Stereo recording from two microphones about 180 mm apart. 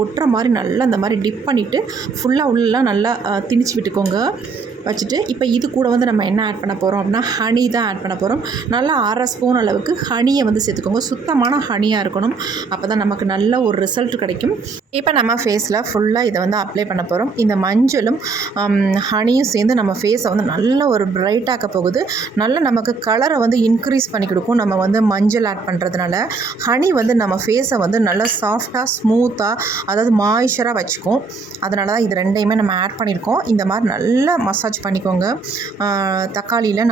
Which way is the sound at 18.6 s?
Centre (ahead or behind).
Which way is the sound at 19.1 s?
20° right (ahead or behind).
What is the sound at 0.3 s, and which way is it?
A woman's voice, 20° right (ahead or behind).